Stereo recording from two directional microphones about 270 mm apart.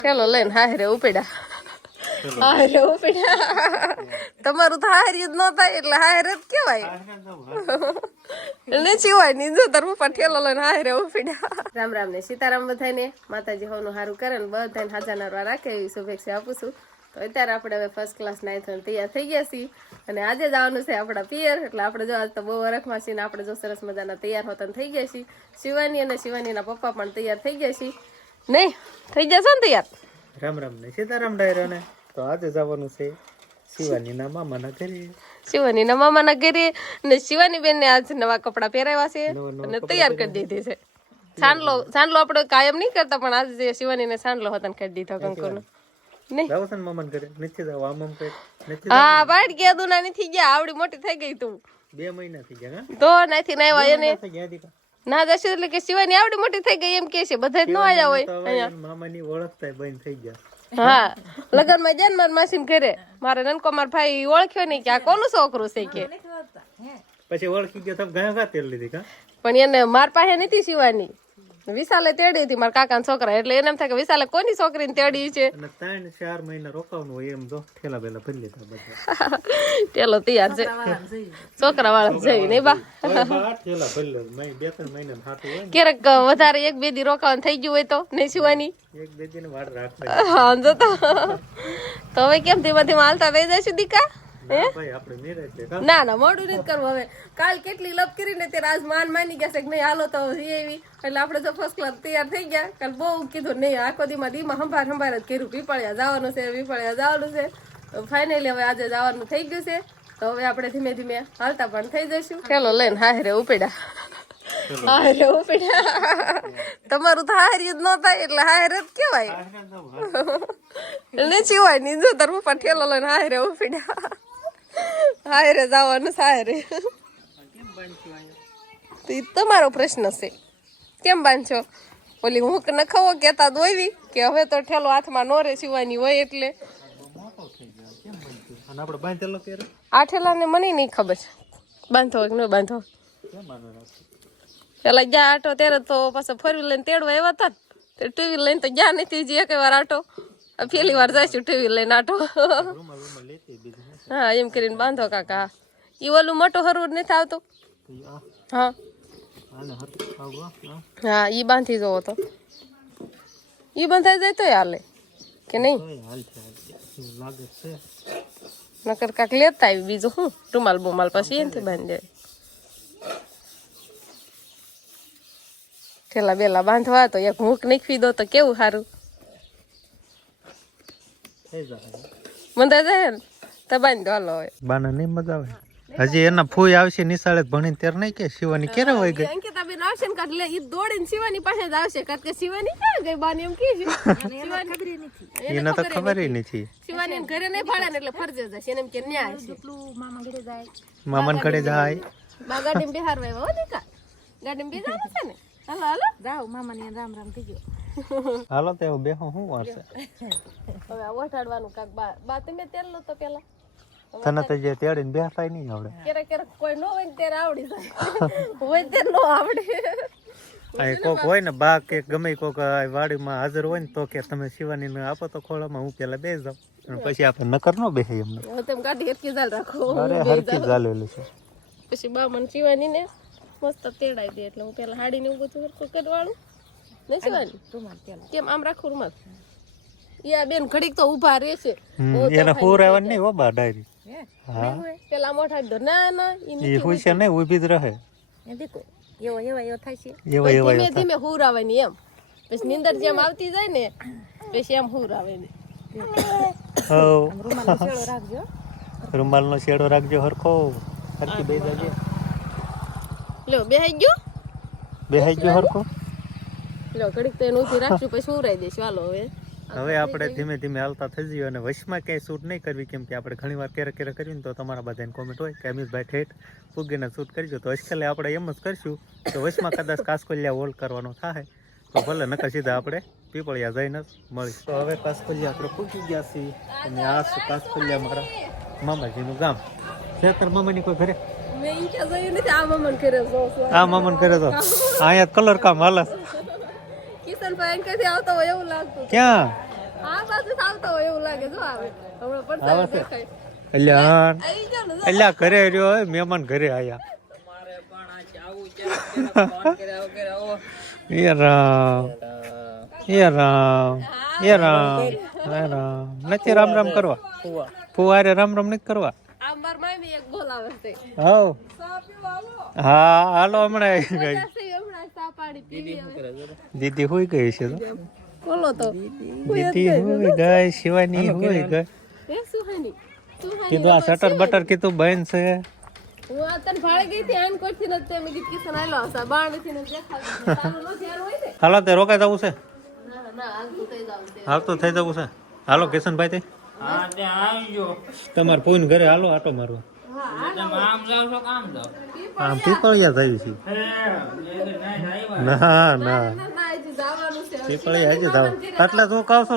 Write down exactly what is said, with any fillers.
ઠેલો લઈને હારે ઉપડ્યા હારે ઉપડ્યા તમારું તો હાર્યું જ ન થાય એટલે હારે જ કેવાય ને સિવાય ની જો તાર પપ્પા ઠેલો લઈને હારે ઉપડ્યા. રામ રામ ને સીતારામ બધાને. માતાજી હોનું સારું કરે ને બધાને હાજા નરવા રાખે એવી શુભેચ્છા આપું છું. તો અત્યારે આપણે હવે ફર્સ્ટ ક્લાસ નાઈ થઈને તૈયાર થઈ ગયા છીએ અને આજે જવાનું છે આપણા પિયર. એટલે આપણે જો આજ તો બહુ વરખમાં છીએ ને આપણે જો સરસ મજાના તૈયાર હોતા થઈ ગયા છીએ. શિવાની અને શિવાનીના પપ્પા પણ તૈયાર થઈ ગયા છીએ. નહીં થઈ જશે ને તૈયાર? રામ રામ ને સીતારામ ડાયરો ને. તો આજે જવાનું છે શિવાનીના મામાના ઘરે. શિવાનીના મામાના ઘરે ને શિવાની બેન ને આજ નવા કપડા પહેરાવ્યા છે અને તૈયાર કરી દીધી છે. સાંડલો સાંડલો આપણે કાયમ નહીં કરતા પણ આજે શિવાની ને સાંડલો હતા કરી દીધો કંકુનો. હા બાઈટ ગયા દુના નથી ગયા આવડી મોટી થઈ ગઈ તું બે મહિના થઈ ગયા તો નાથી ના આવ્યા એને ના જશે એટલે કે શિવાની આવડી મોટી થઈ ગઈ એમ કે છે બધા જ ન આવ્યા હોય મામાની ઓળખતા બંધ થઈ ગયા. હા લગન માં જાય ને મારા માસી ઘરે મારા નનકો માર ભાઈ ઓળખ્યો નહીં કે આ કોનું છોકરું છે કે પછી ઓળખી ગયો તમે ગયા તેલ લીધી કા પણ એને માર પાસે નથી શિવાની વિશાલે તેડી હતી મારા કાકા છોકરા એટલે એને એમ થાય કે વિશાલે કોની છોકરીને તેડી છે ત્રણ ચાર મહિના રોકાવાનું હોય એમ તો ઠેલા બેલા ભરી લીધા બધા ઠેલો તૈયાર છે છોકરા વાળા જઈ નહીં બા ઠેલા ભરી લે બે ત્રણ મહિના થાતું હોય ક્યારેક વધારે એક બે દી રોકાવાનું થઈ ગયું હોય તો નહીં શિવાની એક બે દી ને વાડ રાખતા હા જો તો તો હવે કેમ ધીમા ધીમા હાલતા થઈ જશે દીકા ના ના મોડું નથી કરવું. હવે કાલ કેટલી લપ કરીને ત્યારે આજ માન માની ગયા છે કે નહીં હાલો તો એવી એટલે આપણે જો ફર્સ્ટ ક્લાસ તૈયાર થઈ ગયા. કાલ બહુ કીધું નહીં આખો દીમાં દીમાં સંભાર સંભાર જ કર્યું. પીપળિયા જવાનું છે પીપળિયા જવાનું છે તો ફાઇનલી હવે આજે જવાનું થઈ ગયું છે. તો હવે આપણે ધીમે ધીમે હાલતા પણ થઈ જઈશું. ઠેલો લઈને હારે ઉપડ્યા હારે ઉપડ્યા તમારું તો હાર્યું જ ન થાય એટલે હારે જ કેવાય ને સિવાય ની જો તાર પપ્પા ઠેલો લઈને હારે ઉપડ્યા હારે જવાનું સારે તમારો પ્રશ્ન છે કેમ બાંધશો ઓલી હું નખાવો કેતા દોવી કે હવે તો ઠેલો હાથમાં નો રે સિવાની હોય એટલે આ ઠેલા ને મને નહીં ખબર બાંધો કે ન બાંધો પેલા જ્યાં આટો ત્યારે તો પાછો ફોર વ્હીલ લઈને તેડવા આવ્યા હતા ટુ વ્હીલ લઈને તો જ્યાં નથી જે એક વાર આટો પેલી વાર જઈશું ટુ વ્હીલ લઈને આટો હા એમ કરીને બાંધો કાકા. ઈ ઓલું મોટો હરવું નથી આવતું હા હા ઈ બાંધી જવો તો ઈ બંધાઈ જાય તો હાલે કે નહીં નકર કાક લેતા આવી બીજું હું રૂમાલ બુમાલ પછી એનથી બાંધી જાય. ઠેલા બેલા બાંધવા તો એક હૂંક નાખી દો તો કેવું સારું. મને તો જાય તબાઈ ને હાલો હોય બાના નહીં મજા આવે હજી એના ફૂઈ આવશે નિશાળે ભણીને ત્યારે નહીં કે શિવાની ક્યારે હોય ગઈ અંકિતા બેન આવશે ને એટલે ઈ દોડીને શિવાની પાસે જ આવશે કારણ કે શિવાની ક્યાં ગઈ બાને એમ કી છે એને ખબર નથી એને તો ખબર ય નથી શિવાની ઘરે નહીં ભાડે ને એટલે ફરજે જશે એને એમ કે ન્યા છે એટલું મામા ઘરે જાય મામાન ઘરે જાય બા ગાડીમાં બેહારવા આવ્યા હો દીકા ગાડીમાં બેહાર છે ને હાલો હાલો જાવ મામાને રામ રામ થઈ ગયો હાલો તે બેહો હું વારસે હવે આ ઓઠાડવાનું કાક બા બા તમે તેલ લો તો પેલા તને તો જે તેડીને બેસાય નહીં આવડે ક્યારે ક્યારે કોઈ નો હોય ને ત્યારે આવડી જાય હોય તે નો આવડે આ કોક હોય ને બા કે ગમે કોક વાડીમાં હાજર હોય ને તો કે તમે શિવાનીને આપો તો ખોળામાં હું પેલા બેસી જાઉં અને પછી આપણે નકર નો બેસે એમને હવે તમે ગાડી હરકી જાલ રાખો અરે હરકી જાલેલું છે પછી બા મને શિવાનીને મસ્ત તેડાઈ દે એટલે હું પેલા હાડીને ઊભું છું હરકો કરવાળું નહીં શિવાની રૂમાલ પેલા કેમ આમ રાખો રૂમાલ યા બેન ઘડીક તો ઊભા રહેશે એને હોરાવન નહીં હો બા ડાયરી હા પેલા મોઠા દો ના ના ઈ હુશે ને ઊભી જ રહે એ દેખો એવો એવો એવો થાય છે એવો એવો ધીમે ધીમે હોરાવાની એમ પછી નીંદર જેમ આવતી જાય ને પછી એમ હોરાવે ને હો રૂમાલનો છેડો રાખજો રૂમાલનો છેડો રાખજો હરખો હરકી બેઈ જાજે લ્યો બેહાઈ ગયો બેહાઈ ગયો હરખો લ્યો ઘડીક તો એને ઊભી રાખશું પછી હોરાઈ દેશું હાલો હવે હવે આપણે ધીમે ધીમે હાલતા થઈ જઈએ અને વશમાં ક્યાંય શૂટ નહીં કરવી કેમ કે આપણે ઘણી વાર ક્યારેક ક્યારેક કરવી ને તો તમારા બધાને કોમેન્ટ હોય કે અમીશભાઈ ઠેઠ ફૂગીને શૂટ કરજો તો આજકાલે આપણે એમ જ કરશું તો વશમાં કદાચ કાસકોલિયા હોલ્ડ કરવાનો થાય તો ભલે નકર સીધા આપણે પીપળિયા જઈને જ મળી તો હવે કાસકોલિયા આપણે પૂકી ગયા છીએ અને આ છે કાસકોલિયા મારા મામાજીનું ગામ છે તાર મામાની કોઈ ઘરે આ મામન કરે આ મામન કરે તો અહીંયા કલર કામ હાલસ કિશનભાઈ ક્યાંથી આવતો હોય એવું લાગતું ક્યાં આ બાજુ આવતો હોય એવું લાગે જો આવે હમણાં પડતા દેખાય કલ્યાણ અલ્યા ઘરે રહ્યો હોય મહેમાન ઘરે આયા તમારે પણ આ આવું છે ફોન કર્યા વગર આવો એ રામ એ રામ એ રામ એ રામ નથી રામ રામ કરવા ફુવા ફુવારે રામ રામ નથી કરવા આ માર મામી એક બોલાવે છે હાઉ સા પીવા આવો હા હાલો હમણાં ગઈ દીદી હોય ગઈ છે તો બોલો તો દીદી હોય ગઈ શિવાની હોય ગઈ એ સુહાની કીધું આ શટર બટર કીધું બહેન છે હું આ તને ભાળી ગઈ થી આન કોઠી ન તે મે ગીત કિશન આલો આ બાણ થી ન દેખાય તારો નો ધ્યાન હોય ને હાલો તે રોકાઈ જવું છે ના ના હાલ તો થઈ જાવ છે હાલ તો થઈ જવું છે હાલો કિશનભાઈ તે હા તે આવજો તમાર ફોન ઘરે હાલો આટો મારવા આમ જાવ છો કામ જાવ આમ પીપળિયા જાય છે ના ના પીપળિયા જ જાવ એટલે તું કહું છું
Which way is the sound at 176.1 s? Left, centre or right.
Centre.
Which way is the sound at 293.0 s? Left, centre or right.
Centre.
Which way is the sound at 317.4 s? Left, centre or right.
Centre.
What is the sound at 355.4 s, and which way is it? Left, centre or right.
Speech, centre.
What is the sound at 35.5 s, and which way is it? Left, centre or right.
A woman's voice, centre.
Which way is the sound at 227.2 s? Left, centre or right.
Left.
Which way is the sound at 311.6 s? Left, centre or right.
Centre.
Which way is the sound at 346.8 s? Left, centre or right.
Centre.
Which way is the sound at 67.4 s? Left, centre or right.
Centre.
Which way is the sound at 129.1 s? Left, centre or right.
Centre.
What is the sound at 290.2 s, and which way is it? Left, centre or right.
A man's voice, right.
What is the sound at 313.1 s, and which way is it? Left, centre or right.
Speech, centre.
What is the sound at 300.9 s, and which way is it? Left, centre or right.
A woman's voice, centre.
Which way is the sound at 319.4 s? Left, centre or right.
Left.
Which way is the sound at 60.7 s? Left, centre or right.
Centre.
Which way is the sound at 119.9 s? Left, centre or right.
Centre.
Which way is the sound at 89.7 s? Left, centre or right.
Centre.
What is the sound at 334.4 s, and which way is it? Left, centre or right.
Speech, centre.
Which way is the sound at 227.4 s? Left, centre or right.
Centre.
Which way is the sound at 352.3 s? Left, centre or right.
Centre.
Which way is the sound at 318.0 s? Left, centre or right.
Centre.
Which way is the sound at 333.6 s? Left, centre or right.
Centre.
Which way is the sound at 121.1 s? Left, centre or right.
Left.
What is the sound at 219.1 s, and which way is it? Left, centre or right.
Speech, centre.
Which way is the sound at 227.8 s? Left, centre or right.
Centre.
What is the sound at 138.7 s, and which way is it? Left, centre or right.
Speech, centre.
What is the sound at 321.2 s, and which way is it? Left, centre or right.
Speech, centre.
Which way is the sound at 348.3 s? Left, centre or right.
Right.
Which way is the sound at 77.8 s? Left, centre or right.
Centre.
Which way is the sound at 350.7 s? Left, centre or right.
Left.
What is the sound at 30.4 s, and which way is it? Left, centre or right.
Speech, centre.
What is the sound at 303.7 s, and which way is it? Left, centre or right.
Speech, centre.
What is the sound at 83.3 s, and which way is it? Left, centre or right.
Speech, right.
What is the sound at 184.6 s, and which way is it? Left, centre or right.
A man's voice, centre.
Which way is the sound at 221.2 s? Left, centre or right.
Centre.